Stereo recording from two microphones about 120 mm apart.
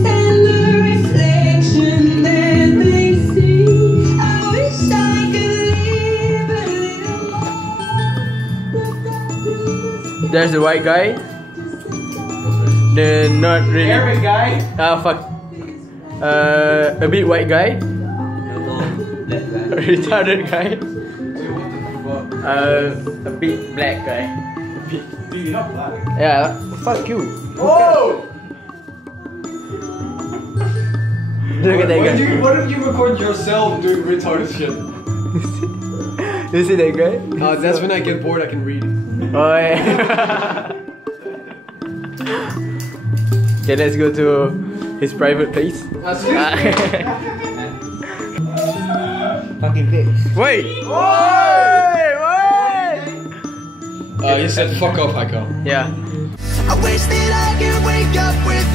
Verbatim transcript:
There's the white guy. The not really Arab guy. Ah uh, fuck. Uh, a bit white guy. Retarded guy. Uh, a bit black guy. Dude, you're not black. Yeah, fuck you. Oh! Look at that guy. You, what if you record yourself doing retarded shit? You see that guy? Uh, that's when I get bored, I can read. Oh yeah. Okay, let's go to his private place. Fucking bitch. Wait! Wait! Wait! Uh, you said fuck off, Heiko. Yeah. I wish that I could wake up with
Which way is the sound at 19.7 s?
5° right (ahead or behind).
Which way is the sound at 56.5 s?
Centre (ahead or behind).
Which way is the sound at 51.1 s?
15° right (ahead or behind).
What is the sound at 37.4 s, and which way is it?
A man's voice, 90° left.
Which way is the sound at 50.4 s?
15° right (ahead or behind).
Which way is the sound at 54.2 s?
90° right.